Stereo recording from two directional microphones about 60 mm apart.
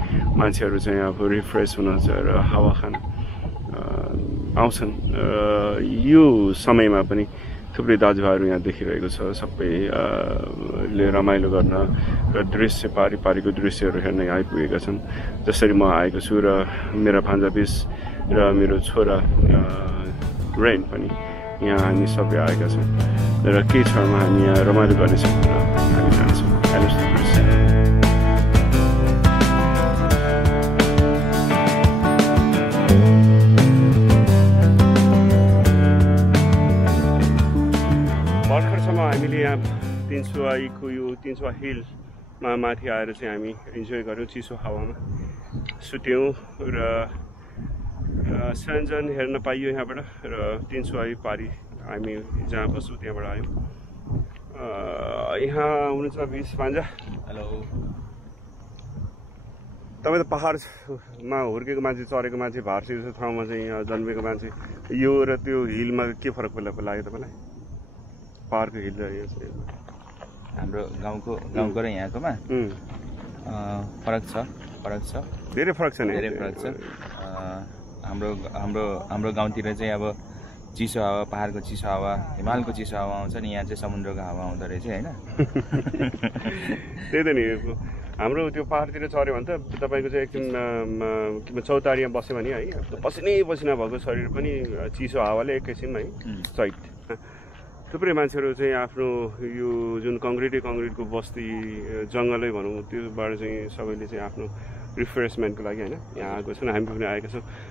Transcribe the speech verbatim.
मान्छेहरु चाहिँ अब रिफ्रेश हुन र हावा खान आउँछन् यो समयमा पनि थुप्रै दाजुभाइहरु यहाँ देखिरहेको छ सबैले रमाइलो गर्न र दृश्य पारिपारिक दृश्यहरु हेर्न आइपुगेका छन् जसरी म आएको छु र मेरा भान्जाबिस र मेरो छोरा रेन पनि यहाँ हामी सबै आएका छौं र केही क्षणमा हामी यहाँ रमाइलो गर्नेछौँ र हामी जान्छौँ भर्खरसम्म हामीले यहाँ तिनसुवाईको यो तिनसुवा हिलमा माथि आएर चाहिँ हामी इन्जोय गर्यौँ चिसो हावामा सुत्यौँ र सनजन हेर्न पाइयो यहाँबाट र तिनसुवाई पारी हामी जहाँ बस्छौँ त्यहाँबाट आयौँ यहाँ हुनुहुन्छ बिस भान्जा हेलो तपाईँ त पहाडमा हुर्केको मान्छे चरेको मान्छे भार्सी जस्तो ठाउँमा चाहिँ यहाँ जन्मेको मान्छे यो र त्यो हिलमा के फरक लाग्यो तपाईँलाई पहाडको हिल र यो हाम्रो गाउँको गाउँको र यहाँकोमा फरक छ फरक छ धेरै फरक छ नि धेरै फरक छ हाम्रो हाम्रो हाम्रो गाउँतिर चाहिँ अब चिसो हावा पहाडको चिसो हावा हिमालको चिसो हावा आउँछ नि यहाँ चाहिँ समुद्रको हावा आउँदो रहेछ हैन त्यही त नि हाम्रो त्यो पहाडतिर चर्यो भने त तपाईको चाहिँ एकदम चौतारीमा बस्यो भने है पसिनै पसिना भएको शरीर पनि चिसो हावाले एकैछिनमा है चैत थुप्रै मान्छेहरु चाहिँ आफ्नो यो जुन कंक्रिटै कंक्रिटको बस्ती जंगलै भनौं त्योबाट चाहिँ सबैले चाहिँ आफ्नो रिफ्रेशमेन्टको लागि हैन यहाँ आएको छन् हामी पनि आएका छौं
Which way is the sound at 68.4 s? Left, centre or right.
Right.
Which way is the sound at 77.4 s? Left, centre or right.
Centre.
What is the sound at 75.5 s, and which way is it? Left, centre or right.
Speech, right.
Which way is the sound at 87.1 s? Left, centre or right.
Centre.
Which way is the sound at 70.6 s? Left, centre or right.
Centre.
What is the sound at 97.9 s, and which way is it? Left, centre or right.
Speech, right.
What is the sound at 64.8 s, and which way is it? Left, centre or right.
Speech, right.